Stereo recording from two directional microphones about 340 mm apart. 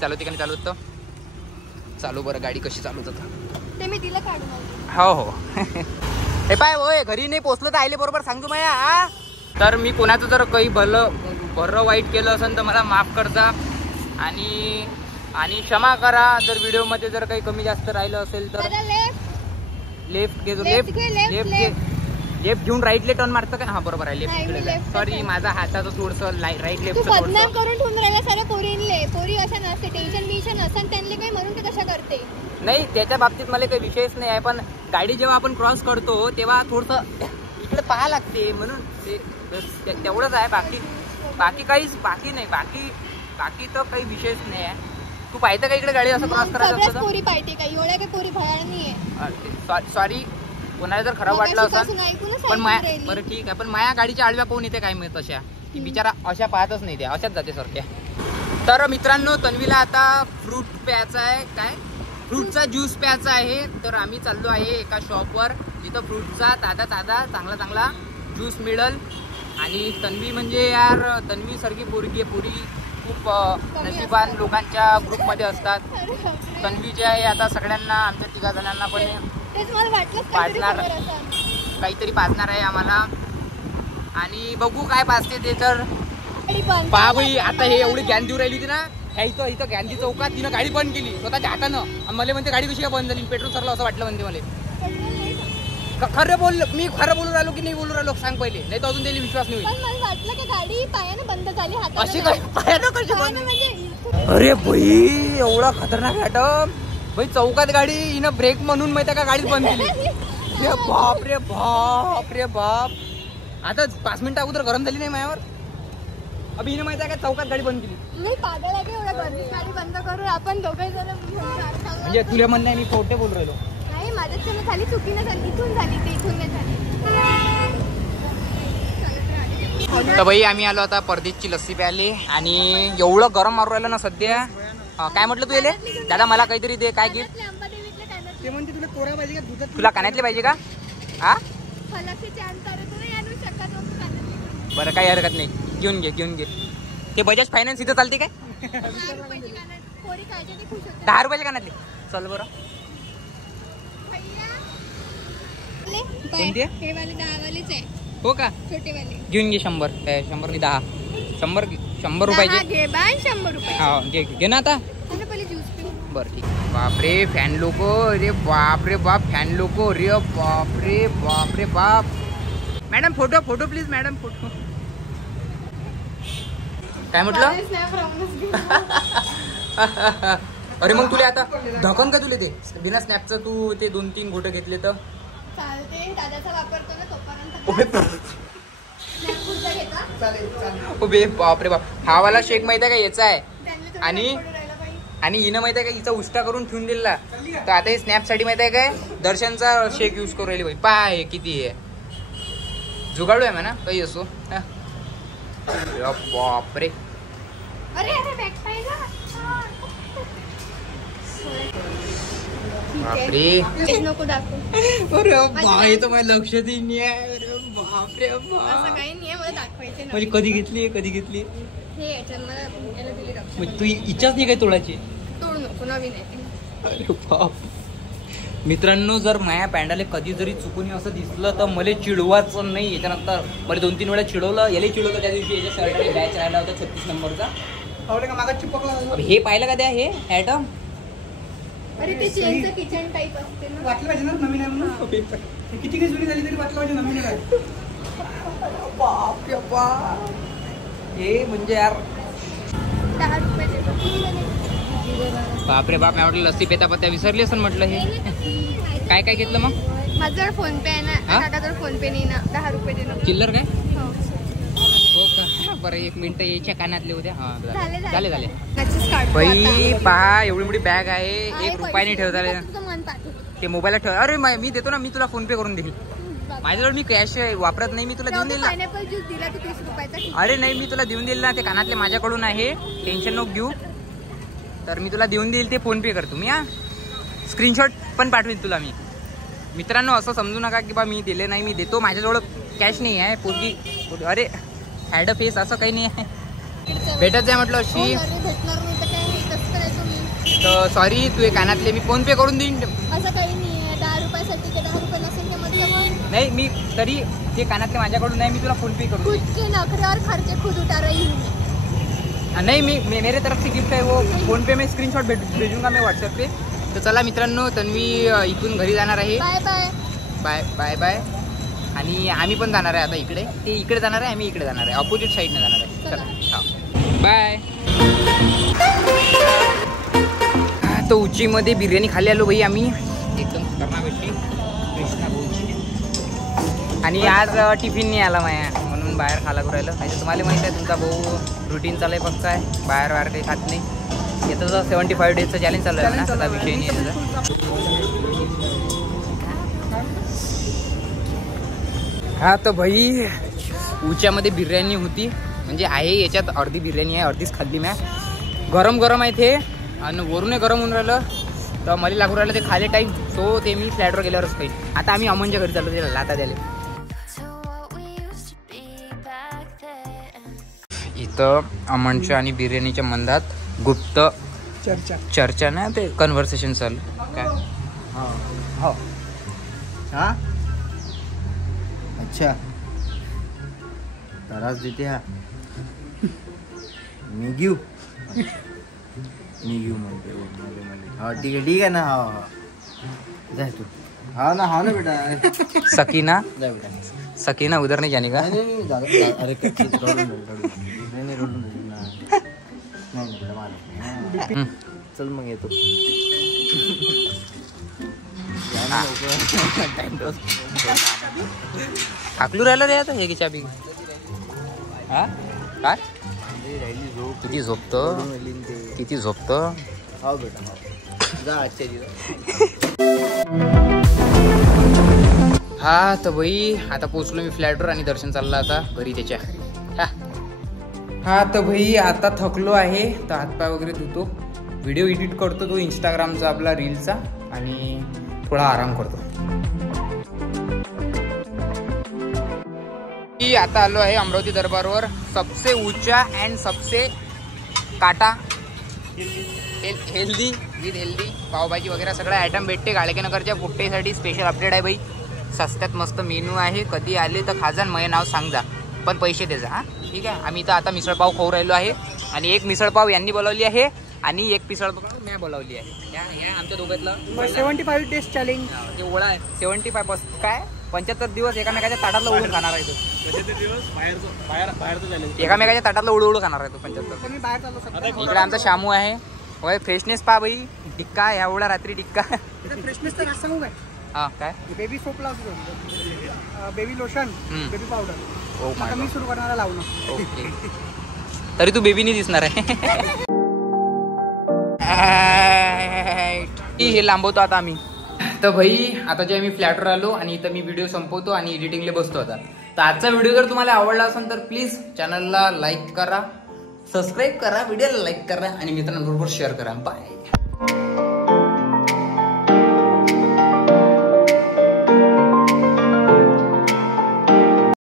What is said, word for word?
चालवते का नाही चालवत तो चालू बरं गाडी कशी चालवत आता ते मी दिलं काढून हो हो हे पाय होय घरी नाही पोचलं तर आले बरोबर सांगतो माया तर मी कोणाचं जर काही भलं बरं वाईट केलं असेल तर मला माफ करता आणि आणि क्षमा करा जर व्हिडिओ मध्ये जर काही कमी जास्त राहिलं असेल तर लेफ्ट घेतो लेफ्ट लेफ्ट लेफ्ट घेऊन राईटले टर्न मारतं का हा बरोबर आहे लेफ्ट सॉरी माझा हाताचं थोडंसं राईट लेफ्ट बदनाम करून ठेवून राहिला सारे पोरींले पोरी अशा नसते टेन्शन बिशन असं त्यांना काही म्हणून ते कशा करते नाही त्याच्या बाबतीत मला काही विषयच नाही आहे पण गाडी जेव्हा आपण क्रॉस करतो तेव्हा थोडंसं इकडे पाहा लागते म्हणून ते तेवढंच आहे बाकी बाकी काहीच बाकी नाही बाकी बाकी तर काही विषयच नाही आहे तू पाहिजे का इकडे गाडी असं क्रॉस करायचं पोरी पाहिजे का एवढ्या काही पोरी भयाळ नाहीये सॉरी कोणाला जर खराब वाटलं असं पण माया बरं ठीक आहे पण माया गाडीच्या आडव्या कोण येते काय माहित अशा ती बिचारा अशा पाहतच नाही त्या अशाच जाते सारख्या तर मित्रांनो तन्वीला आता फ्रूट प्यायचा आहे काय फ्रूटचा ज्यूस प्यायचा आहे तर आम्ही चाललो आहे एका शॉपवर जिथं फ्रूटचा ताजा ताजा चांगला चांगला ज्यूस मिळेल आणि तन्वी म्हणजे यार तन्वी सारखी पोरगी आहे पोरी खूप नशिबान लोकांच्या ग्रुपमध्ये असतात तन्वी जे आहे आता सगळ्यांना आमच्या तिघा जणांना पण पाजणार काहीतरी पाजणार आहे आम्हाला आणि बघू काय पाजते ते तर पहा बाई आता हे एवढी गॅन देऊ राहिली होती ना ह्या इथं इथं गांधी चौकात तिनं गाडी बंद केली स्वतःच्या हातानं मला म्हणते गाडी कशी काय बंद झाली पेट्रोल सरलं असं वाटलं म्हणते मला खरं बोल मी खरं बोलू राहिलो की नाही बोलू राहिलो सांग पहिले नाही तर अजून त्याला विश्वास नाही होईल वाटलं की गाडी पायानं बंद झाली अशी पायानं कशी बंद अरे भाई एवढा खतरनाक ॲटम भाई चौकात गाडी हिनं ब्रेक म्हणून माहिती का गाडी बंद केली रे बाप रे बाप रे बाप आता पाच मिनिटं अगोदर गरम झाली नाही माझ्यावर अभि हिनं माहिती आहे का चौकात गाडी बंद केली नाही पागल आहे एवढा गाडी बंद करून आपण दोघे जण म्हणजे तुला म्हणणं आहे मी खोटे बोल राहिलो नाही माझ्याच झाली चुकीनं झाली इथून झाली ते इथून नाही झाली तर भाई आम्ही आलो आता परदेशची लस्सी प्यायली आणि एवढं गरम मारू राहिलं ना सध्या काय म्हटलं तू येले दादा मला काहीतरी दे काय गिफ्ट ते म्हणते तुला कोरा पाहिजे का दुधात तुला कानातले पाहिजे का हा बरं काही हरकत नाही घेऊन घे घेऊन घे ते बजाज फायनान्स इथं चालते काय दहा रुपयाचे कानातले चल बरं कोणते हो का घेऊन घे शंभर शंभर नाही दहा शंभर शंभर रुपयाचे शंभर रुपये हा घे घे ना आता बरं ठीक बापरे फॅन लोक अरे बापरे बाप फॅन लोक अरे बापरे बापरे बाप madam photo photo please madam photo काय म्हटलं अरे मग तुला आता धकन का तुला ते बिना स्नॅपचं तू ते दोन तीन घोटं घेतले तर चालते दादाचा वापरतो ना तोपर्यंत चालेल बापरे बाप हा वाला शेक माहिती आहे का याचा आहे आणि आणि हिनं माहिती आहे का हिचा उष्टा करून ठेवून दिला तर आता हे स्नॅपसाठी माहिती आहे काय दर्शनचा शेक यूज करू राहिली बाई पाय किती आहे जुगाडू आहे म्हणा काही असो बापरे बापरे अरे तो माझ्या लक्षात नाही आहे बापरे म्हणजे कधी घेतली कधी घेतली तू इच्छाच नाही काय तोडायची अरे बाप मित्रांनो जर माया पॅन्डाले कधी जरी चुकून असं दिसलं तर मला चिडवायचं नाही याच्यानंतर मला दोन तीन वेळा चिडवलं याला चिडवलं त्या दिवशी याच्या शर्टने बॅच राहिला होता छत्तीस नंबरचा का मागा चिपकला हे पाहिलं का द्या हे ॲटम अरे ते चेनचं किचन टाईप असते ना वाटलं पाहिजे ना नवीन आहे म्हणून किती काही जुनी झाली तरी वाटलं पाहिजे नवीन आहे बाप रे बाप हे म्हणजे यार दहा रुपये बापरे बाप मी म्हटलं लस्सी पेता पत्या विसरली असं म्हटलं हे काय काय घेतलं मग माझ्याजवळ फोन पे आहे ना काकाजवळ फोन पे नाही ना दहा रुपये दे ना चिल्लर काय हो का बरं एक मिनिट याच्या कानातले होते हा झाले झाले बाई पहा एवढी मोठी बॅग आहे एक रुपयाने ठेवता ते मोबाईलला ठेव अरे मी देतो ना मी तुला फोन पे करून देईल माझ्याजवळ मी कॅश वापरत नाही, मी तुला देऊन दिला. पायनॅपल ज्यूस दिला तू तीस रुपयाचा. अरे नाही, मी तुला देऊन दिला, ते कानातले माझ्याकडून आहे, टेन्शन नको घेऊ. तर मी तुला देऊन देईल, ते फोन पे करतो मी. हा स्क्रीनशॉट पण पाठवेल तुला मी. मित्रांनो असं समजू नका की बा मी दिले नाही, मी देतो, माझ्याजवळ कॅश नाही आहे. पोरगी अरे हॅड फेस असं काही नाही आहे, भेटत जाय म्हटलं अशी. तर सॉरी, तू कानातले मी फोन पे करून देईन. असं काही नाही आहे, दहा रुपयासाठी ते दहा रुपये नसेल ते मतलब नाही. मी तरी ते कानातले माझ्याकडून नाही, मी तुला फोन पे करून देईन. खुद के नखरे और खर्चे खुद उठा रही हूं. नहीं मी मेरे तरफ से गिफ्ट है वो, फोन पे में स्क्रीनशॉट भेजूंगा मैं व्हाट्सएप पे. तर चला मित्रांनो, तन्वी इथून घरी जाणार आहे. Bye bye bye bye bye. आणि आम्ही पण जाणार आहे आता इकडे. ते इकडे जाणार आहे, आम्ही इकडे जाणार आहे, ऑपोजिट साईडने जाणार आहे. चला हां बाय. तो उच्चीमध्ये बिर्याणी खाली आलो भाई आम्ही, एकदम खतरनाक अशी कृष्णा भाऊची. आणि आज टिफिन नाही आला माया, म्हणून बाहेर खायला करू राहिलं. म्हणजे तुम्हाला माहीत आहे तुमचा भाऊ रुटीन चालू आहे फक्त आहे, बाहेर बाहेर काही खात नाही. याचं जर सेवन्टी फाईव्ह डेजचं चॅलेंज चालू आहे ना, त्याचा विषय नाही आहे त्याचा. हा तर भाई उच्यामध्ये बिर्याणी होती, म्हणजे आहे याच्यात अर्धी बिर्याणी आहे, अर्धीच खाल्ली म्या. गरम गरम आहे ते, आणि वरूनही गरम होऊन राहिलं. तर मला लागून राहिलं ते खाले टाईम, तो ते मी फ्लॅटवर गेल्यावरच काही. आता आम्ही अमनच्या घरी चाललो, त्याला लाता द्यायला. इथं अमनच्या आणि बिर्याणीच्या मंदात गुप्त चर्चा चर्चा ना, ते कन्व्हर्सेशन चालू काय. हो हा अच्छा त्रास देते हा, मी घेऊ मी घेऊ म्हणते. हा ठीक आहे ठीक आहे ना. हा हा जाय तू. हा ना हा ना बेटा. सकीना जाय बेटा. सकीना उधर नहीं जाने का. अरे चल मग येतो. हाकलू राहिलं रे आता हे चाबी. हा काय किती झोपतो किती झोपतो. हा बेटा जा आजच्या. हा तर भाई आता पोचलो मी फ्लॅटवर, आणि दर्शन चाललं आता घरी त्याच्या. हा हा तर भाई आता थकलो आहे, तर हातपाय वगैरे धुतो, व्हिडिओ एडिट करतो तो इंस्टाग्रामचा आपला रीलचा, आणि थोडा आराम करतो. मी आता आलो आहे अमरावती दरबारवर, सबसे ऊंचा अँड सबसे काटा हेल्दी विथ हेल्दी पावभाजी वगैरे सगळं आयटम भेटते. गाळकेनगरच्या पुट्टेसाठी स्पेशल अपडेट आहे भाई. सस्त्यात मस्त मेनू आहे, कधी आले तर खाजा, माझे नाव सांग जा, पण पैसे दे जा. हां ठीक आहे. आम्ही तर आता मिसळपाव खाऊ राहिलो आहे, आणि एक मिसळपाव यांनी बोलावली आहे, आणि एक मिसळपाव मी बोलावली आहे. या या आमच्या दोघातलं सेव्हन्टी फाईव्ह डेज चॅलेंज. ते ओळा आहे सेव्हन्टी फाय बस काय पंच्याहत्तर दिवस एकामेकाच्या ताटातलं उडून खाणार आहे तो. एकामेकाच्या ताटातलं उडू उडू खाणार आहे तो पंच्याहत्तर. इकडे आमचा शामू आहे. होय फ्रेशनेस पा भाई, टिक्का एवढा रात्री टिक्का. फ्रेशनेस तर सांगू काय. हा काय बेबी सोप लावतो, बेबी लोशन, बेबी पावडर. ओ आता मी सुरू करणार लावणं. ओके तरी तू बेबी नाही दिसणार आहे. हे लांबवतो आता आम्ही. तर भाई आता जे मी फ्लॅटवर आलो, आणि इथं मी व्हिडिओ संपवतो आणि एडिटिंगला बसतो आता. तर आजचा व्हिडिओ जर तुम्हाला आवडला असेल तर प्लीज चॅनलला लाईक करा, सबस्क्राईब करा, व्हिडिओला लाईक करा, आणि मित्रांबरोबर शेअर करा. बाय.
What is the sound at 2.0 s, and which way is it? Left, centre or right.
Speech, centre.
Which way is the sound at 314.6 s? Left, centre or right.
Centre.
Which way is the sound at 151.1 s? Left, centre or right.
Centre.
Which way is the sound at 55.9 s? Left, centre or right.
Centre.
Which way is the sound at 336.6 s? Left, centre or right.
Centre.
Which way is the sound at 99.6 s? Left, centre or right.
Centre.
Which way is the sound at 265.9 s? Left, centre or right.
Centre.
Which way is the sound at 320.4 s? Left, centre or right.
Centre.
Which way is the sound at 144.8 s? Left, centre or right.
Centre.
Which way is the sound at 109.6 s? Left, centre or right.
Right.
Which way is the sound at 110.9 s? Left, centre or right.
Centre.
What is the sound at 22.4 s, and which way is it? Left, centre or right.
Speech, centre.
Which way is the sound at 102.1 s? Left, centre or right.
Centre.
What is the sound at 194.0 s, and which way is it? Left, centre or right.
A man's voice, centre.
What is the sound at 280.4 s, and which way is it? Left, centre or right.
Speech, centre.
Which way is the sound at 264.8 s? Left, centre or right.
Centre.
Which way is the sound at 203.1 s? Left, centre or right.
Centre.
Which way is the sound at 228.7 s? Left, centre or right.
Centre.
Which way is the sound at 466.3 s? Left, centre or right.
Centre.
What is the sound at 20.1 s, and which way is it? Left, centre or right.
Speech, centre.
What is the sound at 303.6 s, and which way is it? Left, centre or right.
Vehicle, centre.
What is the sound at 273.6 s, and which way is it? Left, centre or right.
Speech, centre.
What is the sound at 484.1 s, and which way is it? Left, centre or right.
Speech, centre.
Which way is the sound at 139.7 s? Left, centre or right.
Centre.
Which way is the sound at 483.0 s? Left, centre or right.
Right.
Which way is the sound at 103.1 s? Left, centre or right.
Centre.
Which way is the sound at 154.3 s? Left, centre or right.
Left.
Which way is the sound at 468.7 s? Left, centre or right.
Centre.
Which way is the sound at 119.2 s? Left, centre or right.
Centre.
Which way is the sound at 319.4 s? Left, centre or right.
Centre.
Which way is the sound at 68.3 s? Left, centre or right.
Centre.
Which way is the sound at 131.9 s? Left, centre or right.
Centre.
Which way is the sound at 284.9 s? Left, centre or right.
Centre.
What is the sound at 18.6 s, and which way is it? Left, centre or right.
Speech, right.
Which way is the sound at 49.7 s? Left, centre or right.
Centre.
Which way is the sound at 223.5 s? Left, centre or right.
Centre.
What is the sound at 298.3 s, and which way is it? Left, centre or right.
Vehicle, centre.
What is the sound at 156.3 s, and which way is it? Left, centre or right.
Speech, centre.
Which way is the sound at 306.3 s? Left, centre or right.
Centre.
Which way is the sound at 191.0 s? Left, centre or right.
Centre.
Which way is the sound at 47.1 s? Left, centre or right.
Centre.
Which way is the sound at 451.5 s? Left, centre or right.
Centre.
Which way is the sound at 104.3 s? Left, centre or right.
Centre.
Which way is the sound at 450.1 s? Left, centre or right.
Centre.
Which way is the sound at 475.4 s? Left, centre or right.
Centre.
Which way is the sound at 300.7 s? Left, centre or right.
Centre.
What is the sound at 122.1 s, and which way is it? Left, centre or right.
Speech, centre.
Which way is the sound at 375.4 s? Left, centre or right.
Centre.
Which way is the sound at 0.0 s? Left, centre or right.
Centre.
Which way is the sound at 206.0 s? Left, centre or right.
Centre.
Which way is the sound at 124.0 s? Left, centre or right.
Centre.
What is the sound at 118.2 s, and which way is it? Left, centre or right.
Speech, centre.